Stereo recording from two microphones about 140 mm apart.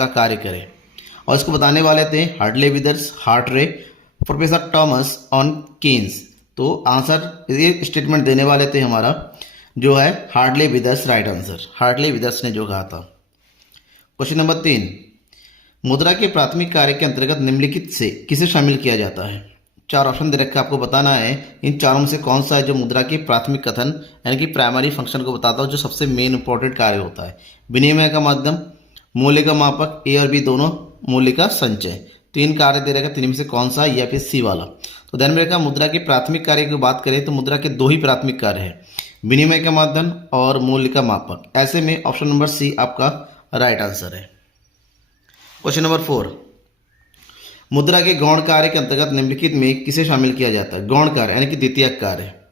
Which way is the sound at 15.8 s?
65° left (ahead or behind).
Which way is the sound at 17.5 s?
70° left (ahead or behind).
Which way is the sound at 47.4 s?
65° left (ahead or behind).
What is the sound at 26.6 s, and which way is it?
A man's voice, 55° left (ahead or behind).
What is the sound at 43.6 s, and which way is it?
Speech, 35° left (ahead or behind).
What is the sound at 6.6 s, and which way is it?
Speech, 80° left.